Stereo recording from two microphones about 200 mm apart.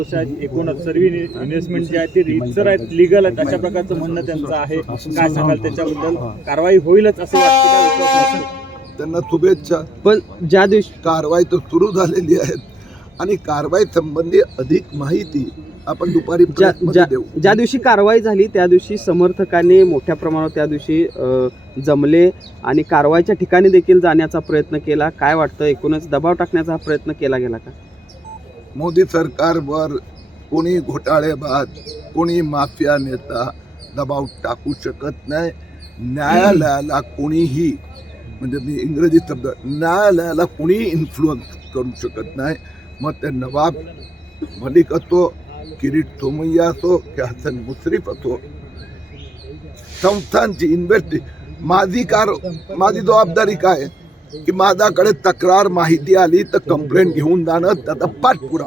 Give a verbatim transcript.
एकूणच सर्व इन्व्हेस्टमेंट जे आहेत ते रितसर आहेत, लिगल आहेत, अशा प्रकारचं म्हणणं त्यांचं आहे. काय सांगाल त्याच्याबद्दल? कारवाई होईलच असं वाटतं? त्यांना शुभेच्छा. पण ज्या दिवशी कारवाई तर सुरू झालेली आहे आणि कारवाई संबंधी अधिक माहिती आपण दुपारी देऊ. ज्या दिवशी कारवाई झाली त्या दिवशी समर्थकांनी मोठ्या प्रमाणावर त्या दिवशी जमले आणि कारवाईच्या ठिकाणी देखील जाण्याचा प्रयत्न केला. काय वाटतं, एकूणच दबाव टाकण्याचा हा प्रयत्न केला गेला का? मोदी सरकारवर कोणी घोटाळेबाज, कोणी माफिया नेता दबाव टाकू शकत नाही. न्यायालयाला कोणीही, म्हणजे मी इंग्रजी शब्द, न्यायालयाला कोणीही इन्फ्लुअन्स करू शकत नाही. मग ते नवाब मलिक असो, किरीट सोमय्या असो की हसन मुश्रीफ असो, संस्थांची इन्व्हेस्टी माझी कार माझी जबाबदारी काय की माझ्याकडे तक्रार माहिती आली तर कंप्लेंट घेऊन जाणं, त्याचा पाठपुरावा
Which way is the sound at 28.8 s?
Centre (ahead or behind).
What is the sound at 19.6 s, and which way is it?
Speech, 10° left (ahead or behind).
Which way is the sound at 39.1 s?
5° left (ahead or behind).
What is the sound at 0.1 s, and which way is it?
Speech, 40° right (ahead or behind).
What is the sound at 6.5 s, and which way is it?
Speech, 50° right (ahead or behind).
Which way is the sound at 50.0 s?
Centre (ahead or behind).